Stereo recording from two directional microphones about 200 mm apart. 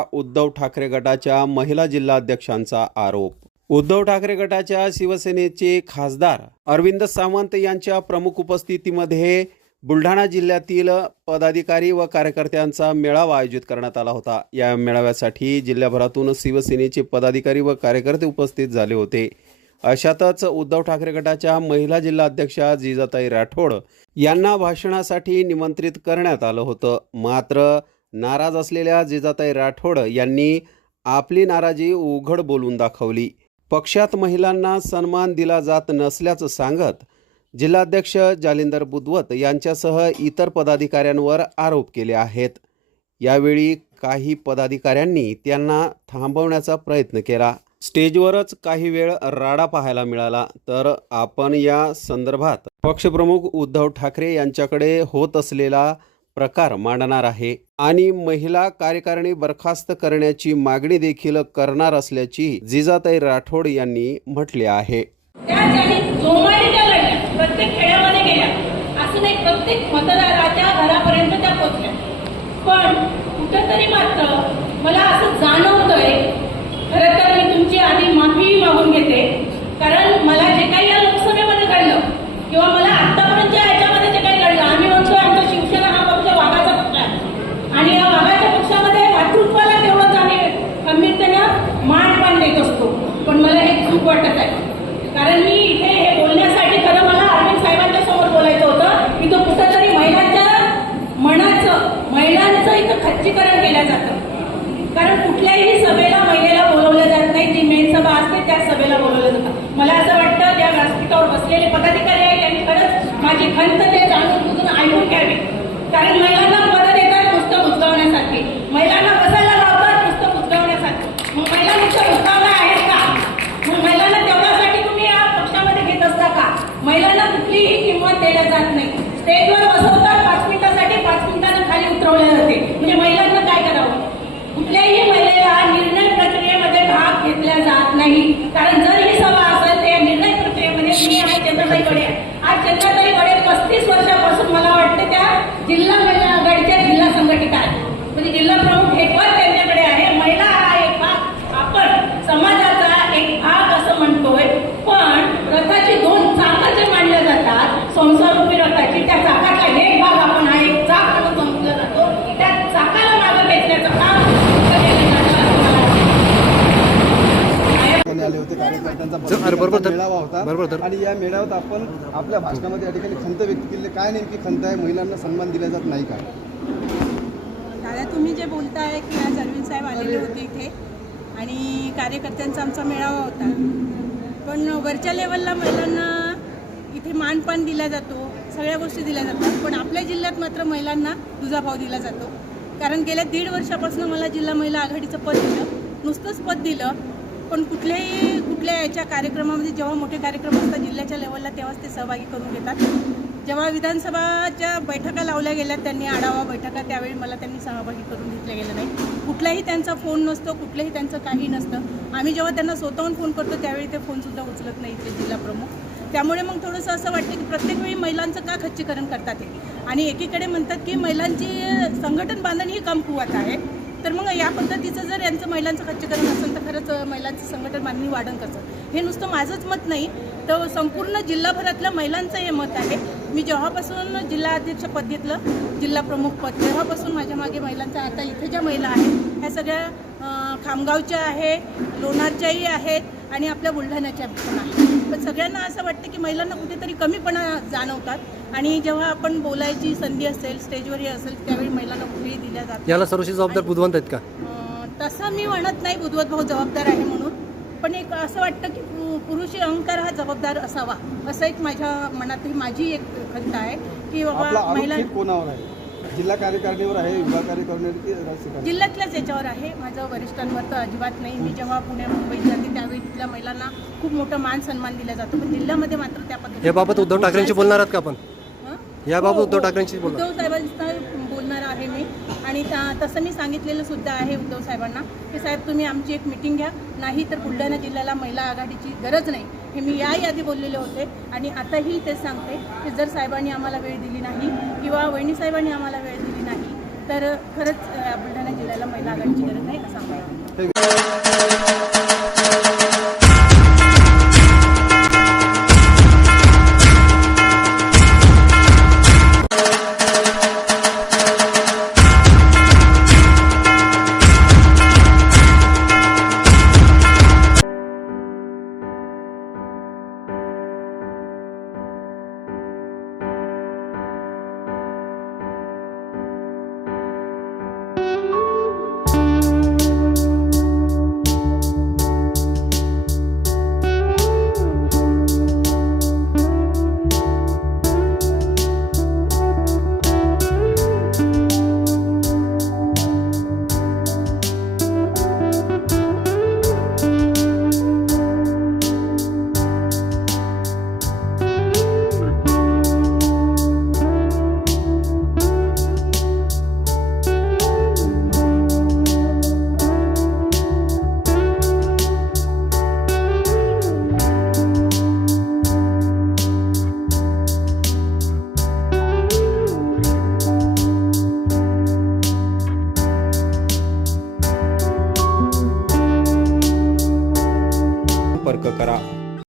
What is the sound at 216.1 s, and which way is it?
A woman's voice, 5° left (ahead or behind).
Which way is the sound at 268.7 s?
5° left (ahead or behind).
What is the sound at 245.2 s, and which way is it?
Speech, 5° left (ahead or behind).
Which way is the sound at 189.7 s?
5° left (ahead or behind).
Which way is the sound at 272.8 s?
Centre (ahead or behind).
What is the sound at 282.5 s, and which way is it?
A woman's voice, 5° left (ahead or behind).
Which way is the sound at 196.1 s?
5° left (ahead or behind).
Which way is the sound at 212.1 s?
5° left (ahead or behind).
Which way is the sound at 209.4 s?
Centre (ahead or behind).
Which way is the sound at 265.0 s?
35° right (ahead or behind).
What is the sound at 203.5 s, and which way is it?
Speech, 5° left (ahead or behind).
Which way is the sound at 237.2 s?
5° left (ahead or behind).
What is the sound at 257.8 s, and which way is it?
Speech, 5° left (ahead or behind).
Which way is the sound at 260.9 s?
Centre (ahead or behind).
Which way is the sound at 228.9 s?
Centre (ahead or behind).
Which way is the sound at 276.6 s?
Centre (ahead or behind).